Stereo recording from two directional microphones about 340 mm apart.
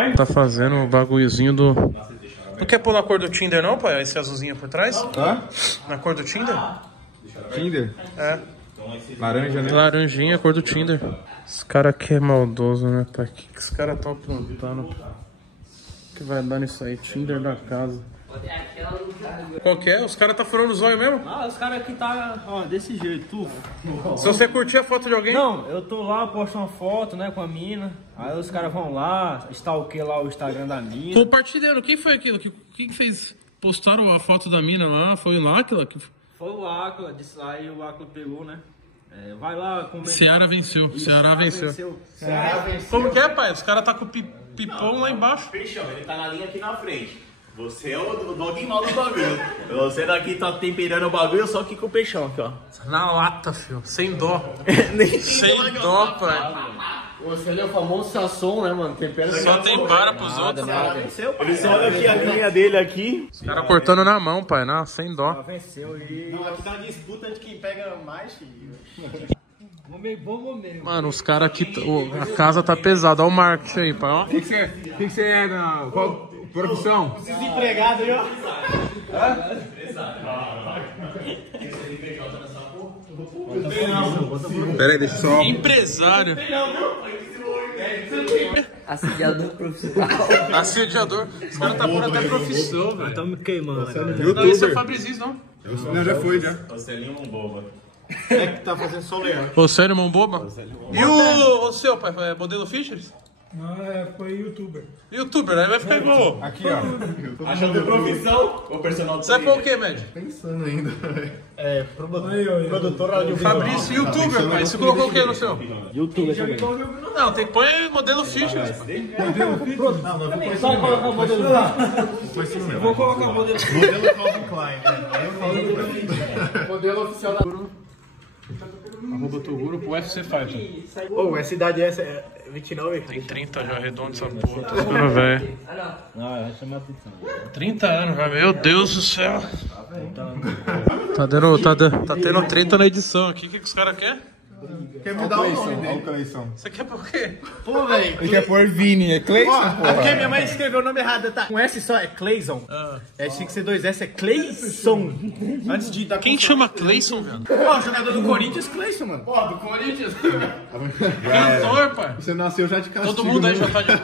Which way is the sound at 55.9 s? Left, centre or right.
Centre.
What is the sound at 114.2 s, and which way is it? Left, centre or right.
A man's voice, centre.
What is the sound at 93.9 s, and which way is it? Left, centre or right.
A man's voice, right.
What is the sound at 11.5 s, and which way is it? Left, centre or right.
A man's voice, centre.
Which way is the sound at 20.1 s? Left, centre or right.
Centre.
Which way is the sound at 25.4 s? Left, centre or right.
Centre.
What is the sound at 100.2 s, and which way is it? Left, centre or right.
A man's voice, centre.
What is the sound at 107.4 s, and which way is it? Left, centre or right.
A man's voice, right.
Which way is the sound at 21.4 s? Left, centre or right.
Centre.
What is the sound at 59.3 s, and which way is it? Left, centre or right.
A man's voice, right.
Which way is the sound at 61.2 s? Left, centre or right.
Centre.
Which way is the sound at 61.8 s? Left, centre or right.
Centre.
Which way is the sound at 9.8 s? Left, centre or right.
Centre.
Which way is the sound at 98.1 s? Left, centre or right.
Right.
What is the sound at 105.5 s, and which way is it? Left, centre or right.
A man's voice, centre.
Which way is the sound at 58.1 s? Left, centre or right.
Centre.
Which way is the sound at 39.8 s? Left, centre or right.
Centre.